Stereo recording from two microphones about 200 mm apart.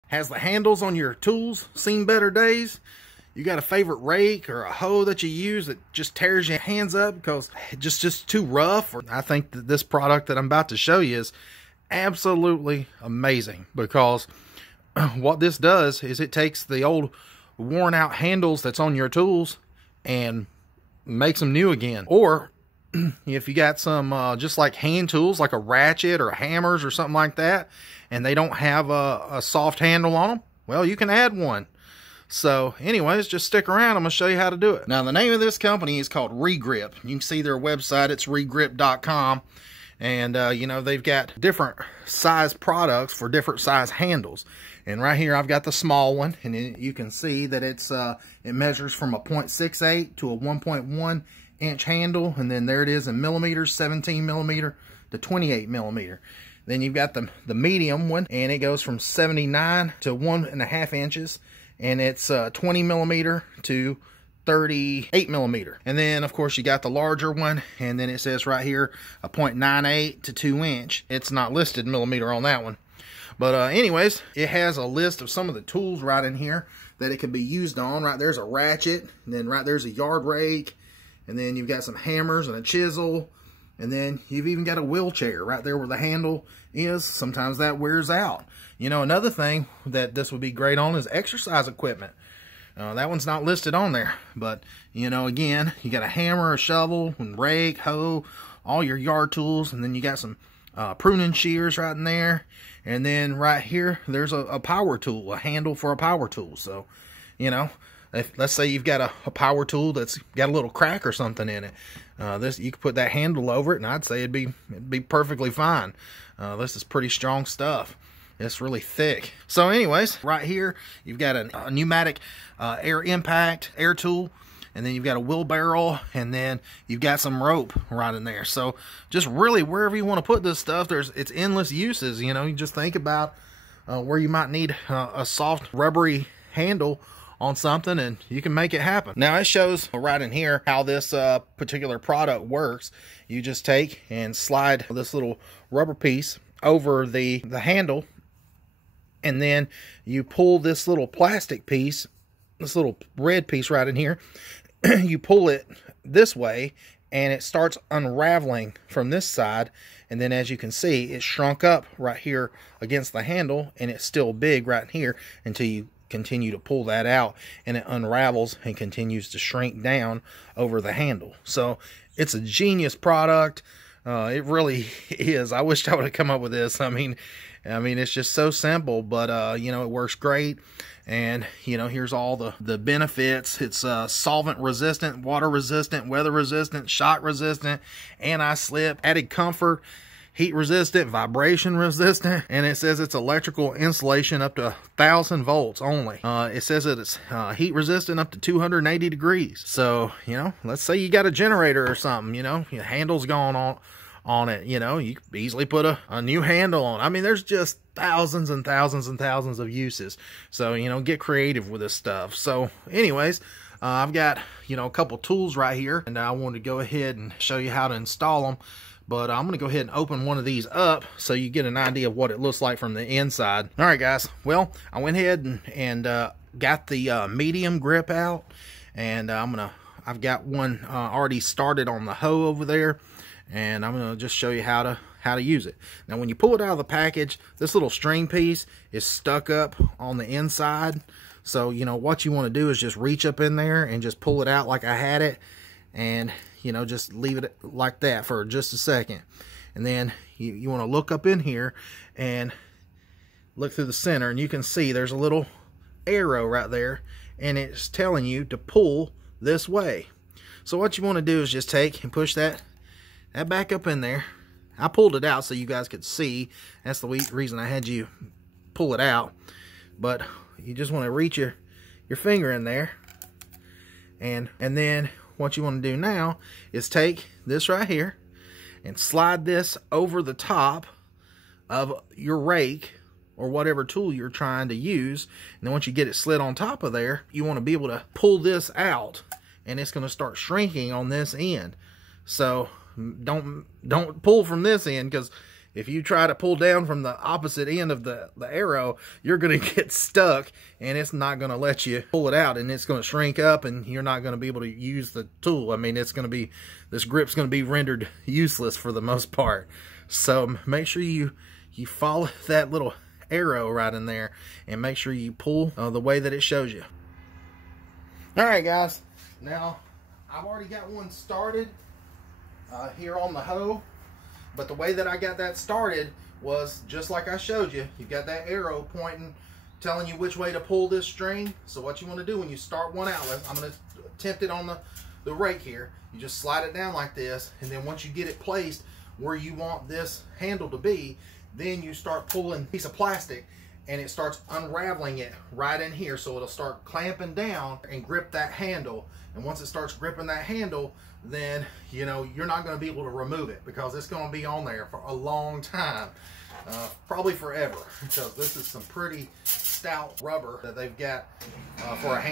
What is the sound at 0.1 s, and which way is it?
Speech, 10° left (ahead or behind).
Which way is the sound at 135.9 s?
10° right (ahead or behind).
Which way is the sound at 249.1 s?
15° right (ahead or behind).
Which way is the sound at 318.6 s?
20° left (ahead or behind).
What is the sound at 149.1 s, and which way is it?
Speech, centre (ahead or behind).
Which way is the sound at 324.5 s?
5° left (ahead or behind).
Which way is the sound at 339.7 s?
Centre (ahead or behind).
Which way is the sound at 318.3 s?
5° left (ahead or behind).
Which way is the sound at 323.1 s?
15° left (ahead or behind).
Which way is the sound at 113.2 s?
10° left (ahead or behind).